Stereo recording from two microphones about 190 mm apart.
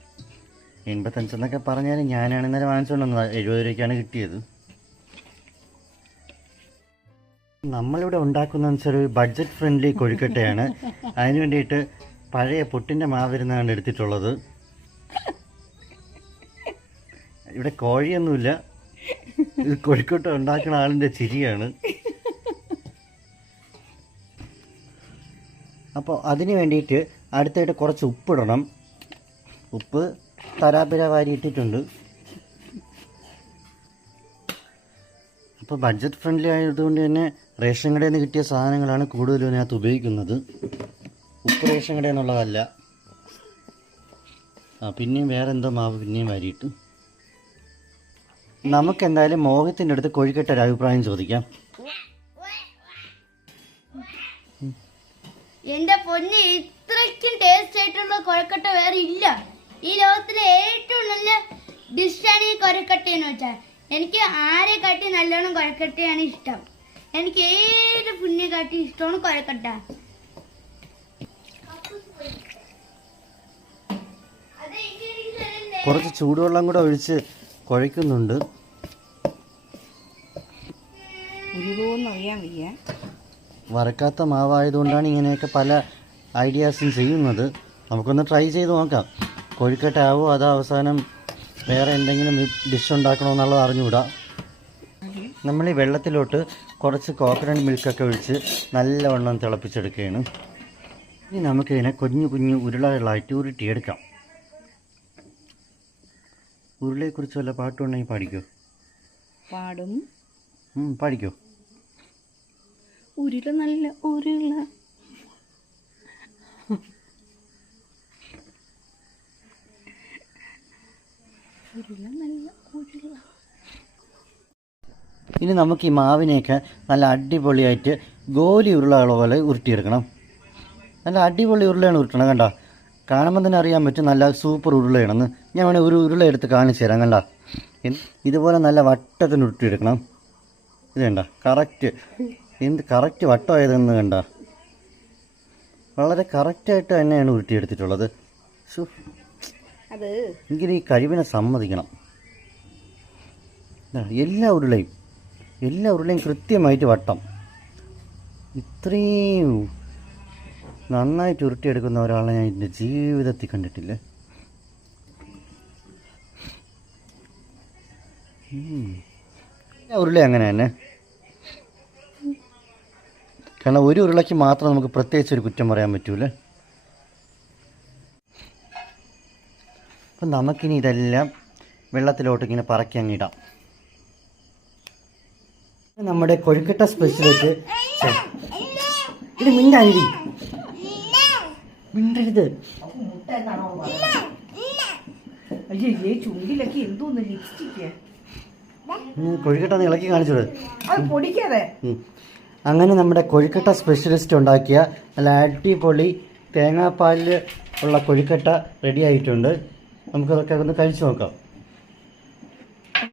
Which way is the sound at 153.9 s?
10° right (ahead or behind).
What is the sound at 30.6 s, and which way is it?
Speech, 15° right (ahead or behind).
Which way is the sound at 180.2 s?
15° right (ahead or behind).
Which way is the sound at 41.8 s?
30° right (ahead or behind).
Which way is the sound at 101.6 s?
Centre (ahead or behind).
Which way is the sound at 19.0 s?
40° left (ahead or behind).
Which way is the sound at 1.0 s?
20° right (ahead or behind).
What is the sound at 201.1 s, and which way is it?
Speech, 10° right (ahead or behind).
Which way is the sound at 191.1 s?
20° left (ahead or behind).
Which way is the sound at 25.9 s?
15° right (ahead or behind).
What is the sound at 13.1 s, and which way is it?
Speech, 15° right (ahead or behind).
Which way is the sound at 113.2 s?
25° left (ahead or behind).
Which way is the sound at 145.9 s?
15° right (ahead or behind).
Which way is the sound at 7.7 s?
15° right (ahead or behind).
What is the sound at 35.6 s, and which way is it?
Speech, 15° right (ahead or behind).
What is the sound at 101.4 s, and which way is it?
Speech, 15° right (ahead or behind).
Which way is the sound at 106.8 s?
Centre (ahead or behind).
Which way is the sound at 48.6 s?
15° right (ahead or behind).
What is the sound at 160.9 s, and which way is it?
Speech, 10° right (ahead or behind).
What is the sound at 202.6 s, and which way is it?
Speech, 15° right (ahead or behind).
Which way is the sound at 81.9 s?
35° left (ahead or behind).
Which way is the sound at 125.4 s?
15° right (ahead or behind).